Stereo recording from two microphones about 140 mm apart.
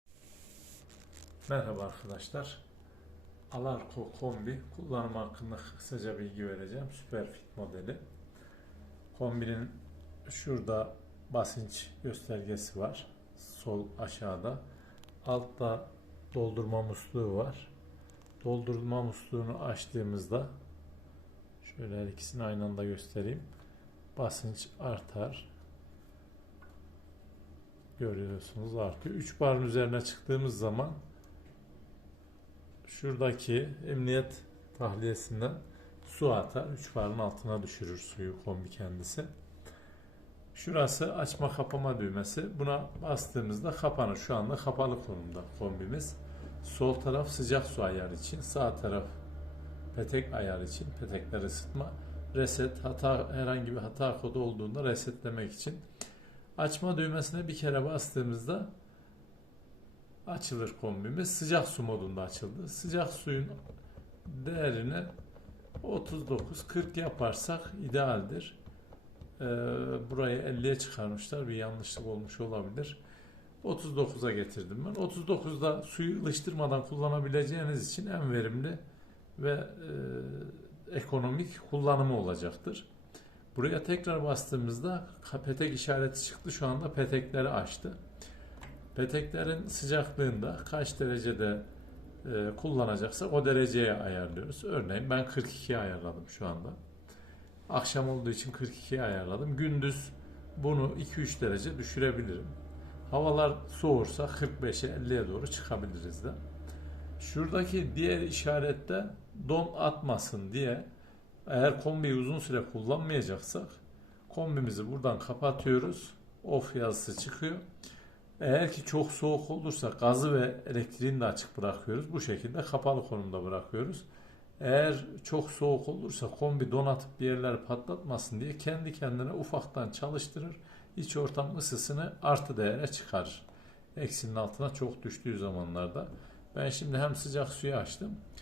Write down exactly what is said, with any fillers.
Merhaba arkadaşlar. Alarko kombi kullanımı hakkında kısaca bilgi vereceğim. Superfit modeli. Kombinin şurada basınç göstergesi var. Sol aşağıda. Altta doldurma musluğu var. Doldurma musluğunu açtığımızda şöyle her ikisini aynı anda göstereyim. Basınç artar. Görüyorsunuz artıyor. üç barın üzerine çıktığımız zaman şuradaki emniyet tahliyesinden su atar. üç barın altına düşürür suyu kombi kendisi. Şurası açma kapama düğmesi. Buna bastığımızda kapanır. Şu anda kapalı konumda kombimiz. Sol taraf sıcak su ayarı için, sağ taraf petek ayarı için, petekler ısıtma. Reset, hata, herhangi bir hata kodu olduğunda resetlemek için. Açma düğmesine bir kere bastığımızda açılır kombimiz. Sıcak su modunda açıldı. Sıcak suyun değerini otuz dokuz kırk yaparsak idealdir. Ee, burayı elliye çıkarmışlar. Bir yanlışlık olmuş olabilir. otuz dokuza getirdim ben. otuz dokuzda suyu ılıştırmadan kullanabileceğiniz için en verimli ve e, ekonomik kullanımı olacaktır. Buraya tekrar bastığımızda petek işareti çıktı. Şu anda petekleri açtı. Peteklerin sıcaklığında kaç derecede e, kullanacaksak o dereceye ayarlıyoruz. Örneğin ben kırk ikiye ayarladım şu anda. Akşam olduğu için kırk ikiye ayarladım. Gündüz bunu iki üç derece düşürebilirim. Havalar soğursa kırk beşe elliye doğru çıkabiliriz de. Şuradaki diğer işarette don atmasın diye, eğer kombiyi uzun süre kullanmayacaksak kombimizi buradan kapatıyoruz. Off yazısı çıkıyor. Eğer ki çok soğuk olursa gazı ve elektriğini de açık bırakıyoruz. Bu şekilde kapalı konumda bırakıyoruz. Eğer çok soğuk olursa kombi donatıp bir yerleri patlatmasın diye kendi kendine ufaktan çalıştırır. İç ortam ısısını artı değere çıkarır. Eksinin altına çok düştüğü zamanlarda. Ben şimdi hem sıcak suyu açtım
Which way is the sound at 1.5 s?
5° left (ahead or behind).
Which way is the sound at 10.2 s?
30° left (ahead or behind).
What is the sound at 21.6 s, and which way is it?
Speech, 30° left (ahead or behind).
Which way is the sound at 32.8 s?
30° left (ahead or behind).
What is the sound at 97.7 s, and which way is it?
Speech, 30° left (ahead or behind).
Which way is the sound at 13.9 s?
25° left (ahead or behind).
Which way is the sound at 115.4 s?
30° left (ahead or behind).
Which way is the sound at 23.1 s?
35° left (ahead or behind).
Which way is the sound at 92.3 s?
30° left (ahead or behind).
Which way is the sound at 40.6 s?
25° left (ahead or behind).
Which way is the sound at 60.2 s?
30° left (ahead or behind).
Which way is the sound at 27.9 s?
35° left (ahead or behind).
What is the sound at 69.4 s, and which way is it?
Speech, 35° left (ahead or behind).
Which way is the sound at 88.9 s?
30° left (ahead or behind).